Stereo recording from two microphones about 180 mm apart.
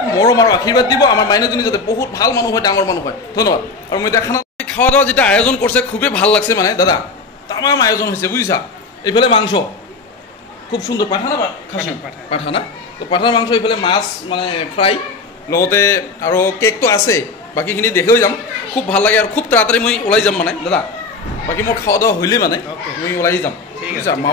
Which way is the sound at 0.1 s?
20° left (ahead or behind).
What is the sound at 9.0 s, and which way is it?
A man's voice, 25° left (ahead or behind).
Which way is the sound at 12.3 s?
30° left (ahead or behind).